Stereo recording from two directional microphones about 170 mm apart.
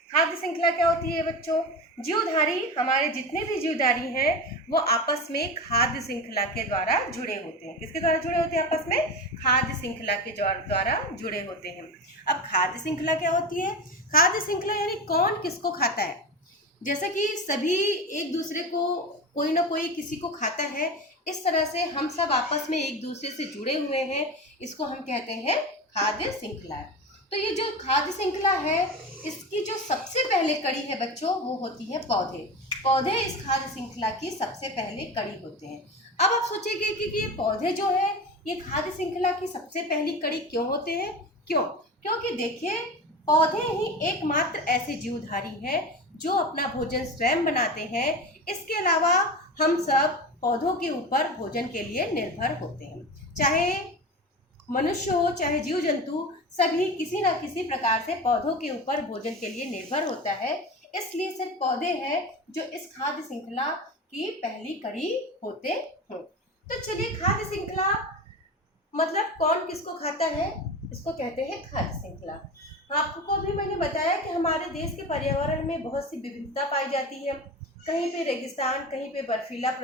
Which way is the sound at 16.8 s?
50° left (ahead or behind).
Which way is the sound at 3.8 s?
60° left (ahead or behind).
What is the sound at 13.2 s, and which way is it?
A woman's voice, 50° left (ahead or behind).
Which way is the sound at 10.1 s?
70° left (ahead or behind).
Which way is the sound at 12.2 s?
80° left.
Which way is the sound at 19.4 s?
55° left (ahead or behind).